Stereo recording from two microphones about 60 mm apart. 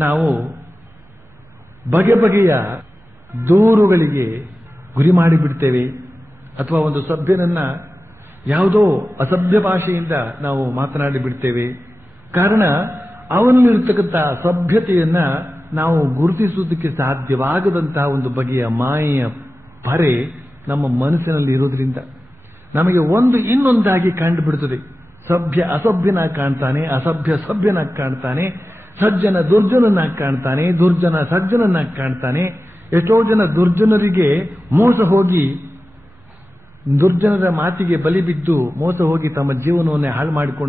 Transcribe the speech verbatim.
ನಾವು ಬಗೆ ಬಗೆಯ ದೂರುಗಳಿಗೆ ಗುರಿ ಮಾಡಿಬಿಡ್ತೇವೆ. ಅಥವಾ ಒಂದು ಸಭ್ಯನನ್ನ ಯಾವುದೋ ಅಸಭ್ಯ ಭಾಷೆಯಿಂದ ನಾವು ಮಾತನಾಡಿ ಬಿಡ್ತೇವೆ. ಕಾರಣ ಅವನಲ್ಲಿರ್ತಕ್ಕಂಥ ಸಭ್ಯತೆಯನ್ನ ನಾವು ಗುರುತಿಸುವುದಕ್ಕೆ ಸಾಧ್ಯವಾಗದಂತಹ ಒಂದು ಬಗೆಯ ಮಾಯೆಯ ಪರೆ ನಮ್ಮ ಮನಸ್ಸಿನಲ್ಲಿ ಇರೋದ್ರಿಂದ ನಮಗೆ ಒಂದು ಇನ್ನೊಂದಾಗಿ ಕಂಡುಬಿಡುತ್ತದೆ. ಸಭ್ಯ ಅಸಭ್ಯನಾಗಿ ಕಾಣ್ತಾನೆ, ಅಸಭ್ಯ ಸಭ್ಯನಾಗಿ ಕಾಣ್ತಾನೆ, ಸಜ್ಜನ ದುರ್ಜನನಾಗಿ ಕಾಣ್ತಾನೆ, ದುರ್ಜನ ಸಜ್ಜನನಾಗಿ ಕಾಣ್ತಾನೆ. ಎಷ್ಟೋ ಜನ ದುರ್ಜನರಿಗೆ ಮೋಸ ಹೋಗಿ ದುರ್ಜನರ ಮಾತಿಗೆ ಬಲಿ ಬಿದ್ದು ಮೋಸ ಹೋಗಿ ತಮ್ಮ ಜೀವನವನ್ನೇ ಹಾಳು ಮಾಡಿಕೊಂಡು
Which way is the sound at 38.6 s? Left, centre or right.
Right.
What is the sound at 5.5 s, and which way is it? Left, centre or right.
A man's voice, right.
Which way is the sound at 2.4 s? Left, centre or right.
Right.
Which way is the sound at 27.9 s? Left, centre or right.
Right.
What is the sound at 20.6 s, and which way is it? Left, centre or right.
A man's voice, right.